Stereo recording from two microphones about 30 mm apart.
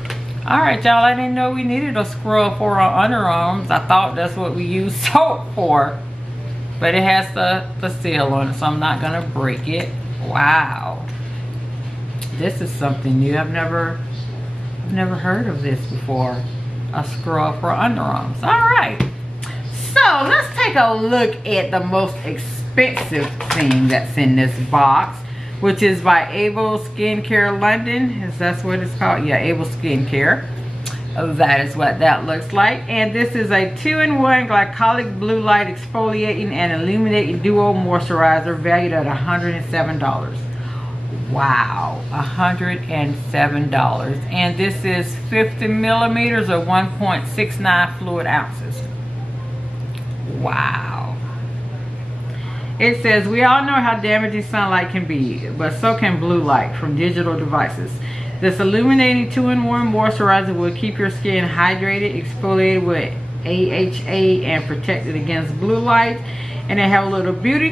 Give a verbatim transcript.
All right, y'all, I didn't know we needed a scrub for our underarms. I thought that's what we use soap for. But it has the, the seal on it, so I'm not gonna break it. Wow. This is something new. I've never, I've never heard of this before. A scrub for underarms. All right. So let's take a look at the most expensive thing that's in this box, which is by Able Skincare London. Is that what it's called? Yeah, Able Skincare. That is what that looks like. And this is a two in one glycolic blue light exfoliating and illuminating duo moisturizer valued at one hundred seven dollars. Wow, one hundred seven dollars. And this is fifty millimeters or one point six nine fluid ounces. Wow. It says, we all know how damaging sunlight can be, but so can blue light from digital devices. This illuminating two in one moisturizer will keep your skin hydrated, exfoliated with A H A, and protected against blue light. And they have a little beauty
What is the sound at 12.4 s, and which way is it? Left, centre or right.
A woman's voice, left.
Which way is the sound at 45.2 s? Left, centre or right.
Centre.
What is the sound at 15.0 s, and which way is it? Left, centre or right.
A woman's voice, centre.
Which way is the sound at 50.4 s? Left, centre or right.
Centre.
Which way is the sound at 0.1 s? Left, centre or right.
Centre.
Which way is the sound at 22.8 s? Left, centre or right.
Centre.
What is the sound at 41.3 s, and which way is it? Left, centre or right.
Speech, centre.